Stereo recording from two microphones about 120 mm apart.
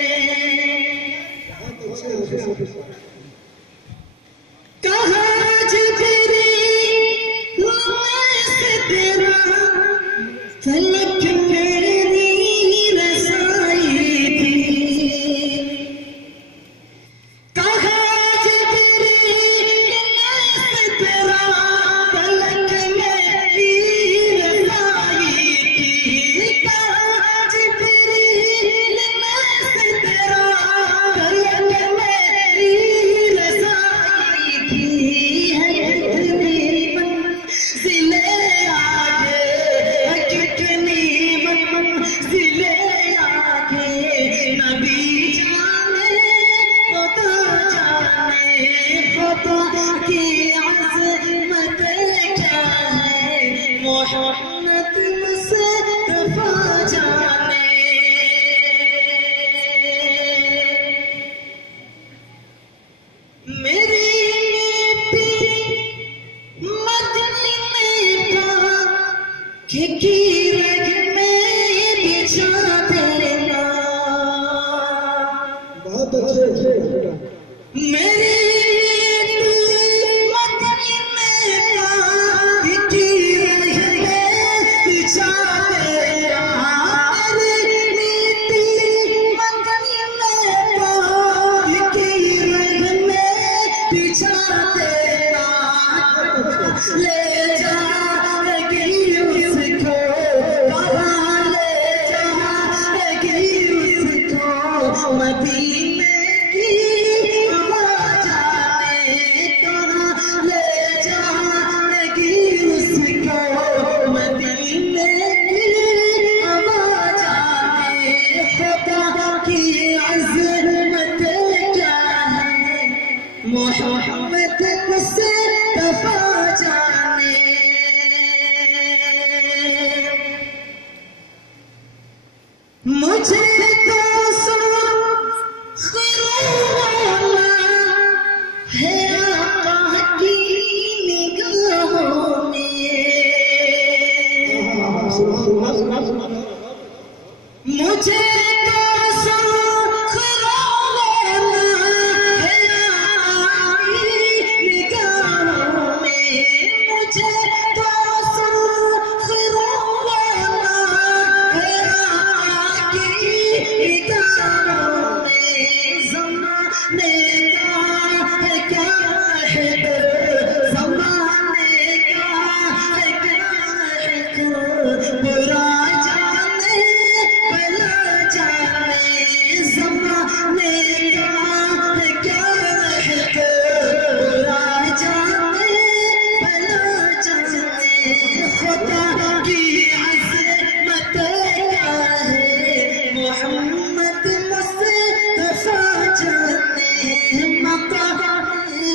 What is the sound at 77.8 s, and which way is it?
Female singing, 55° right (ahead or behind).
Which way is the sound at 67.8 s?
50° right (ahead or behind).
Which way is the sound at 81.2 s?
45° right (ahead or behind).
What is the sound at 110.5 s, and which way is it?
Music, 45° right (ahead or behind).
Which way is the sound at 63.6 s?
50° right (ahead or behind).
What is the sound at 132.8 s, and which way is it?
Music, 40° right (ahead or behind).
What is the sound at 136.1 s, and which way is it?
Music, 50° right (ahead or behind).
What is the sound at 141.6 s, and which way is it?
Music, 45° right (ahead or behind).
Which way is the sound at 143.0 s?
50° right (ahead or behind).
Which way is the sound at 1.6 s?
55° right (ahead or behind).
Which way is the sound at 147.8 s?
45° right (ahead or behind).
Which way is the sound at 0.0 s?
50° right (ahead or behind).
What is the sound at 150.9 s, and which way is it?
Music, 45° right (ahead or behind).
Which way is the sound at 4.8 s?
55° right (ahead or behind).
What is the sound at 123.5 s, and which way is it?
Music, 45° right (ahead or behind).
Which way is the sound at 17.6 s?
55° right (ahead or behind).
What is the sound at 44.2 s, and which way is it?
Music, 55° right (ahead or behind).